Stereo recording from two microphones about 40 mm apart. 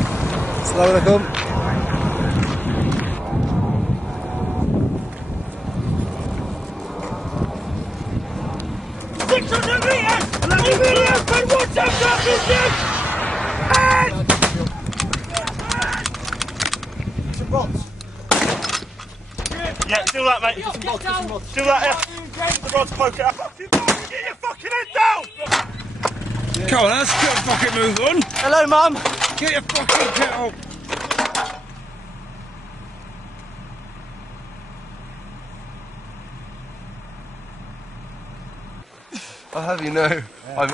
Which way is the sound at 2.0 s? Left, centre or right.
Left.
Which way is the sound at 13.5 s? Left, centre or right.
Centre.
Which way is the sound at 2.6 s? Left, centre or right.
Left.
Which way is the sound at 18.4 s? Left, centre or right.
Centre.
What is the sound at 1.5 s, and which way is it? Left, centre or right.
Vehicle, left.